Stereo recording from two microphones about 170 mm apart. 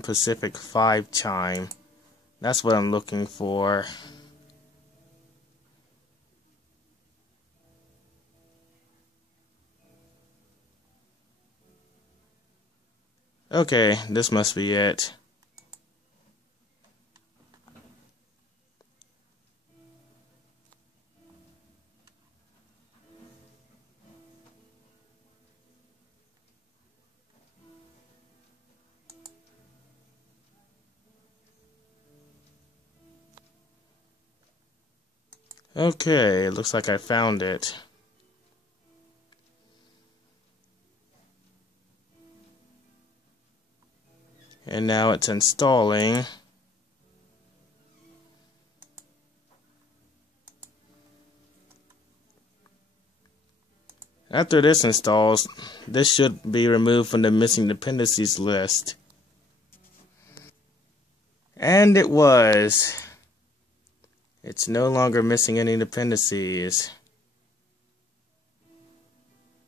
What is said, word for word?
Pacific five time. That's what I'm looking for. Okay, this must be it. Okay, it looks like I found it. And now it's installing. After this installs, this should be removed from the missing dependencies list. And it was. It's no longer missing any dependencies.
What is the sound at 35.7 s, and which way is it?
Speech, 25° left (ahead or behind).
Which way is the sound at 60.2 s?
15° left (ahead or behind).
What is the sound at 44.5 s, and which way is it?
Speech, 25° left (ahead or behind).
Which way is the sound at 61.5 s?
20° left (ahead or behind).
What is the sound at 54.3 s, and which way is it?
Speech, 30° left (ahead or behind).